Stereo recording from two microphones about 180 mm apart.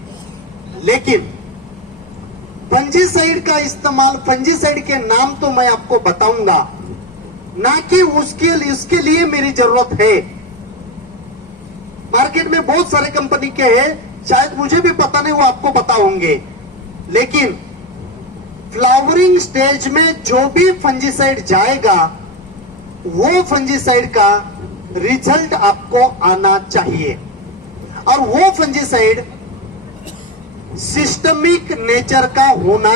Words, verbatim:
लेकिन फंजीसाइड का इस्तेमाल, फंजीसाइड के नाम तो मैं आपको बताऊंगा, ना कि उसके लिए उसके लिए मेरी जरूरत है। मार्केट में बहुत सारे कंपनी के हैं, शायद मुझे भी पता नहीं, वो आपको पता होंगे। लेकिन फ्लावरिंग स्टेज में जो भी फंजीसाइड जाएगा, वो फंजीसाइड का रिजल्ट आपको आना चाहिए। और वो फंजीसाइड सिस्टमिक नेचर का होना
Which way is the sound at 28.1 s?
40° right (ahead or behind).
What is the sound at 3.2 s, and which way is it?
A woman's voice, 45° right (ahead or behind).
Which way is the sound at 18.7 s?
40° right (ahead or behind).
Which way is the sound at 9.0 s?
40° right (ahead or behind).